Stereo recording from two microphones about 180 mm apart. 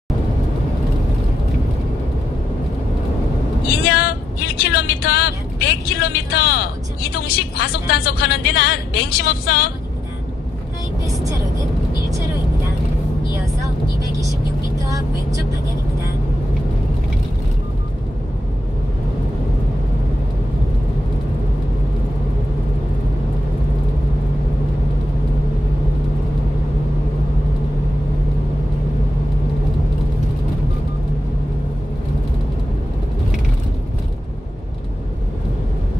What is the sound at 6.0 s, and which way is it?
Speech, 60° left (ahead or behind).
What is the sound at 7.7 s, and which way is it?
Speech, 55° left (ahead or behind).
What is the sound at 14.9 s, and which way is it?
Speech, 20° right (ahead or behind).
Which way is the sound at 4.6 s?
60° left (ahead or behind).